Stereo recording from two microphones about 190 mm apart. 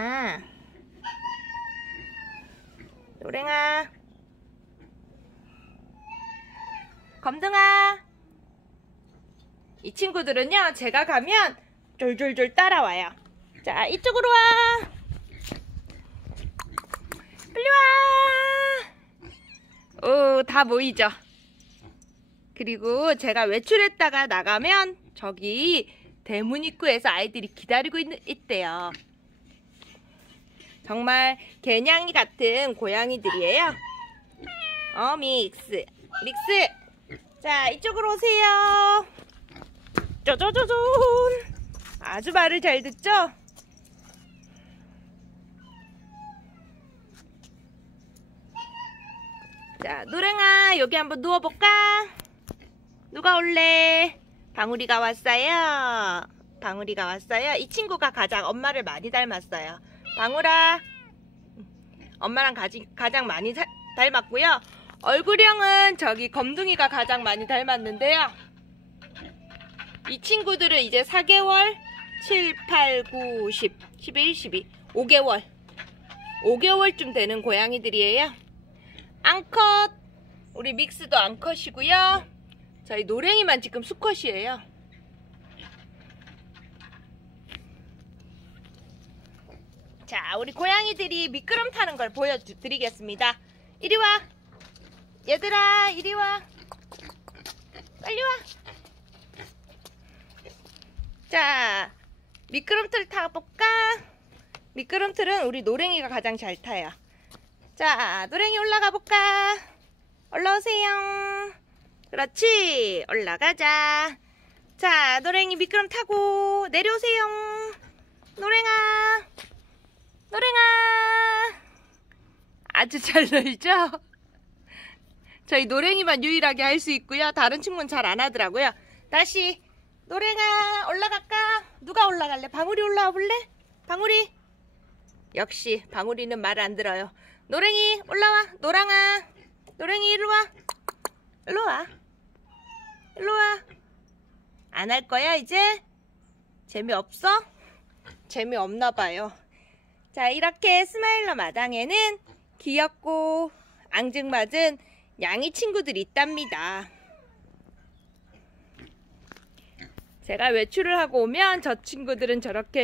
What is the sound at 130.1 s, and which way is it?
A woman's voice, 5° left (ahead or behind).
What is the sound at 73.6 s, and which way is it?
Speech, 20° right (ahead or behind).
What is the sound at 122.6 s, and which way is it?
A woman's voice, 5° right (ahead or behind).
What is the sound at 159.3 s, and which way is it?
Biting, 20° left (ahead or behind).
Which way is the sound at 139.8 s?
10° right (ahead or behind).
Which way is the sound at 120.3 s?
10° right (ahead or behind).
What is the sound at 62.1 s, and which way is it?
A woman's voice, 15° right (ahead or behind).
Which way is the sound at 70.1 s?
25° right (ahead or behind).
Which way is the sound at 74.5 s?
35° right (ahead or behind).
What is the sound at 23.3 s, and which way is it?
A woman's voice, 5° right (ahead or behind).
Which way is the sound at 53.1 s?
5° right (ahead or behind).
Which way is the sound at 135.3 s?
10° right (ahead or behind).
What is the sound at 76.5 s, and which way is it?
Speech, 30° right (ahead or behind).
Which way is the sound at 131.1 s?
5° left (ahead or behind).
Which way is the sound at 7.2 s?
5° right (ahead or behind).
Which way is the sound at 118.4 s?
5° right (ahead or behind).